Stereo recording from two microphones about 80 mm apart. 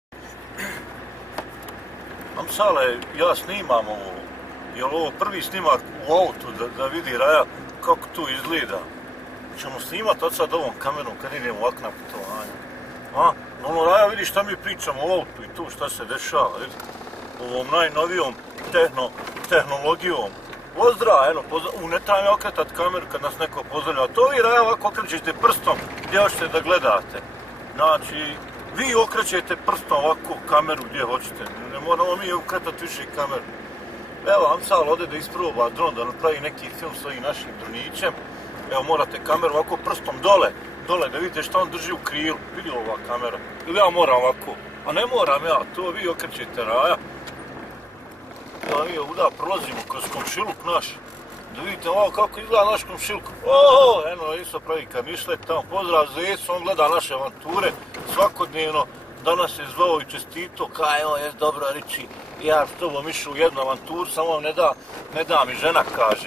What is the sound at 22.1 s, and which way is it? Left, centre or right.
Speech, centre.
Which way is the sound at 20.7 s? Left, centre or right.
Left.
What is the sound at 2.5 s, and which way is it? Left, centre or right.
Speech, centre.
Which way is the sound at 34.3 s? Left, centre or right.
Centre.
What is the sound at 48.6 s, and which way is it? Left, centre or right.
Speech, centre.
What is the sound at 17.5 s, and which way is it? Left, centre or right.
Speech, centre.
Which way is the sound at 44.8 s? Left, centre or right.
Centre.